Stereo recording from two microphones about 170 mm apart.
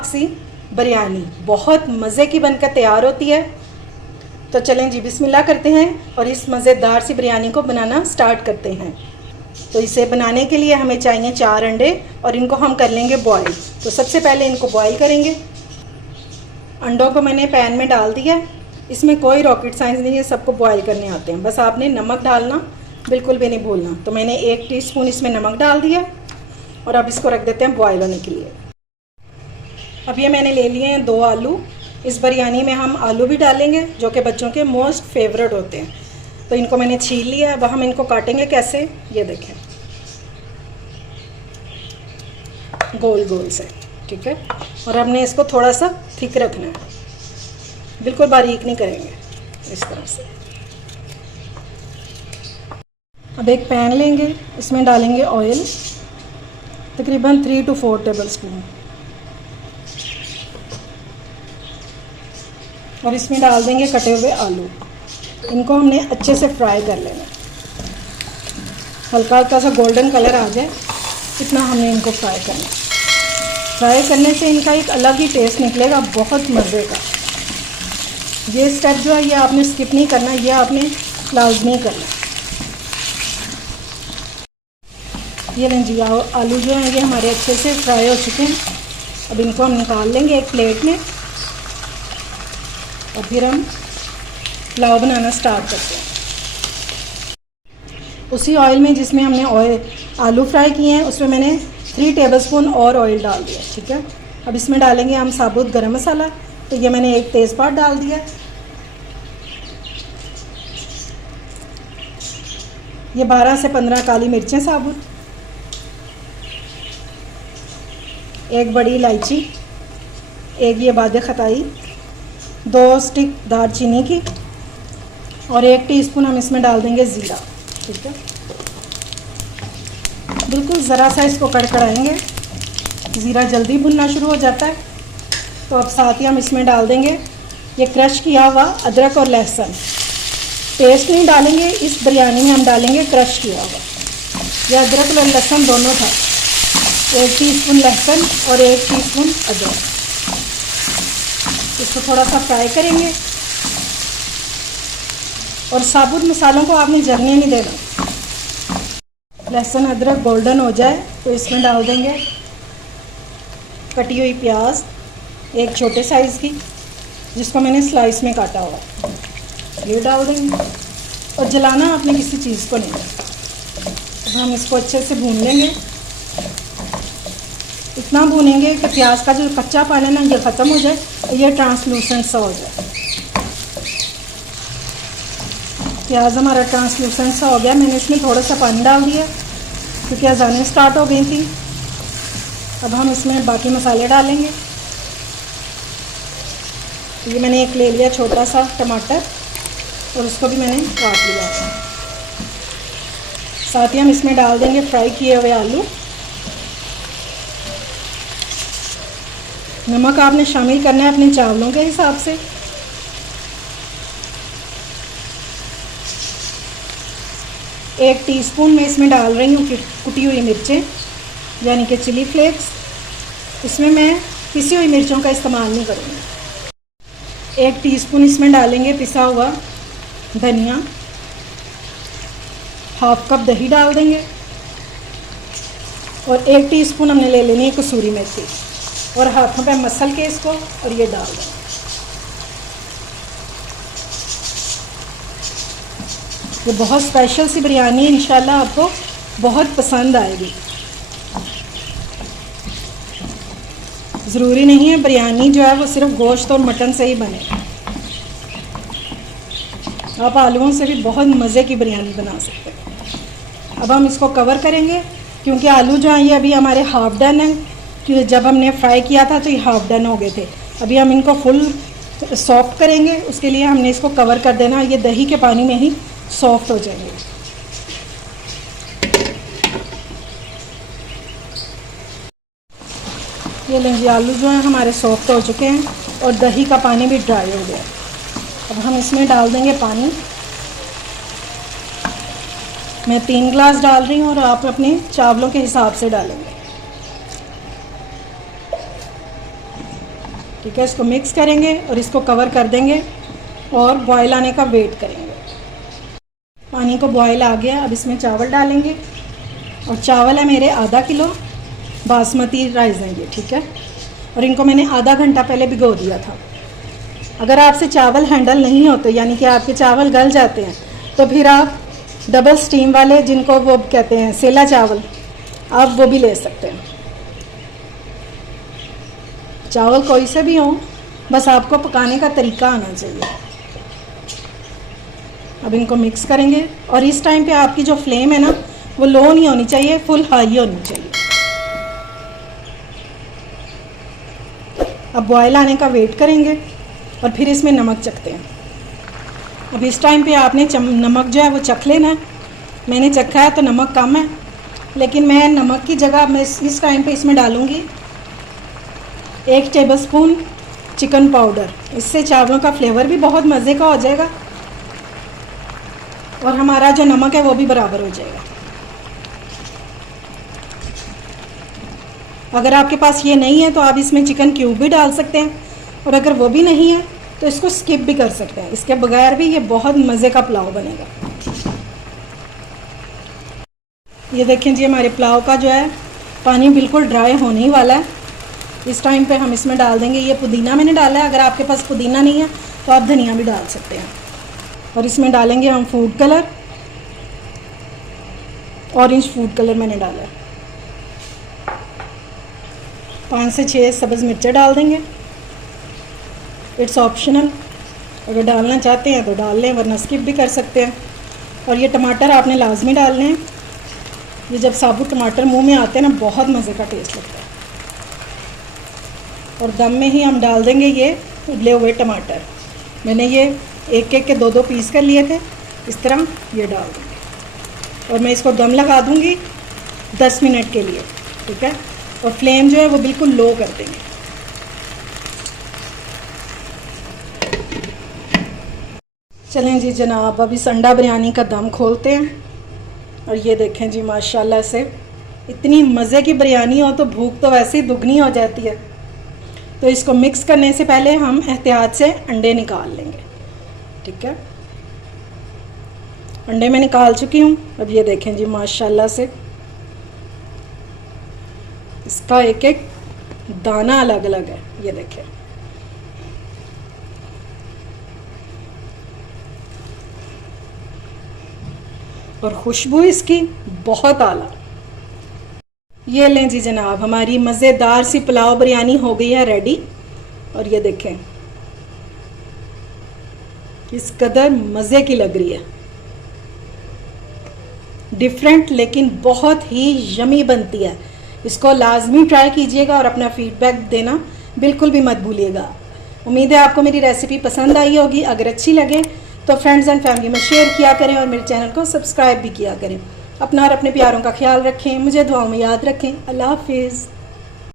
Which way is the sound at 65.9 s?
40° right (ahead or behind).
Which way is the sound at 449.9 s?
40° right (ahead or behind).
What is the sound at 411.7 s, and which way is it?
A woman's voice, 50° right (ahead or behind).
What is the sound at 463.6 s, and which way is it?
A woman's voice, 40° right (ahead or behind).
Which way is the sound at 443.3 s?
35° right (ahead or behind).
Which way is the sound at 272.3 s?
40° right (ahead or behind).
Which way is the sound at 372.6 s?
40° right (ahead or behind).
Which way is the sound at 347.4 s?
35° right (ahead or behind).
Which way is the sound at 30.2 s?
45° right (ahead or behind).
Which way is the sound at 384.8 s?
50° right (ahead or behind).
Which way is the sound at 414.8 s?
45° right (ahead or behind).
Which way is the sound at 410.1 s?
50° right (ahead or behind).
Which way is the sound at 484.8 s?
40° right (ahead or behind).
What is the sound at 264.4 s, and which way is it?
A woman's voice, 50° right (ahead or behind).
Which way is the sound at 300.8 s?
45° right (ahead or behind).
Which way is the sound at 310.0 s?
45° right (ahead or behind).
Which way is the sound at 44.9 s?
55° right (ahead or behind).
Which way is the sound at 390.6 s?
40° right (ahead or behind).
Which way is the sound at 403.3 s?
45° right (ahead or behind).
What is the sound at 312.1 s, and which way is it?
A woman's voice, 45° right (ahead or behind).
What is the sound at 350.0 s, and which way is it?
A woman's voice, 45° right (ahead or behind).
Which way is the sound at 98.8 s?
35° right (ahead or behind).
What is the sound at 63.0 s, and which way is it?
A woman's voice, 50° right (ahead or behind).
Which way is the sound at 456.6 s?
40° right (ahead or behind).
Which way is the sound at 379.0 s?
45° right (ahead or behind).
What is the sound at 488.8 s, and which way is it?
A woman's voice, 35° right (ahead or behind).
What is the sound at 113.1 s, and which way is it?
A woman's voice, 40° right (ahead or behind).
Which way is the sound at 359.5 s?
45° right (ahead or behind).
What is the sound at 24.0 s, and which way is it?
A woman's voice, 45° right (ahead or behind).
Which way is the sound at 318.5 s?
40° right (ahead or behind).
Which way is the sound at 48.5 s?
45° right (ahead or behind).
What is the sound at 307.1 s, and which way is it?
A woman's voice, 50° right (ahead or behind).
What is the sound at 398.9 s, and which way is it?
A woman's voice, 40° right (ahead or behind).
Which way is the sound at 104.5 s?
40° right (ahead or behind).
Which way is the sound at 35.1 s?
45° right (ahead or behind).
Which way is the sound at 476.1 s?
40° right (ahead or behind).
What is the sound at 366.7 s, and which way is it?
A woman's voice, 40° right (ahead or behind).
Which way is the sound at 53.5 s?
40° right (ahead or behind).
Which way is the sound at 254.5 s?
50° right (ahead or behind).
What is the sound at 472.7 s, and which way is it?
A woman's voice, 35° right (ahead or behind).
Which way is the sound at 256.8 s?
45° right (ahead or behind).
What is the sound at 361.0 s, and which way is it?
A woman's voice, 45° right (ahead or behind).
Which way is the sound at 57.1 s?
40° right (ahead or behind).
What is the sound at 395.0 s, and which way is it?
A woman's voice, 40° right (ahead or behind).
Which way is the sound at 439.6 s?
40° right (ahead or behind).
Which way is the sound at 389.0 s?
40° right (ahead or behind).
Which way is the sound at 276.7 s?
20° right (ahead or behind).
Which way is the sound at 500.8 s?
35° right (ahead or behind).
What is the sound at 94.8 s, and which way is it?
Frying, 45° right (ahead or behind).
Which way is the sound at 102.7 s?
35° right (ahead or behind).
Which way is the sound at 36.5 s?
50° right (ahead or behind).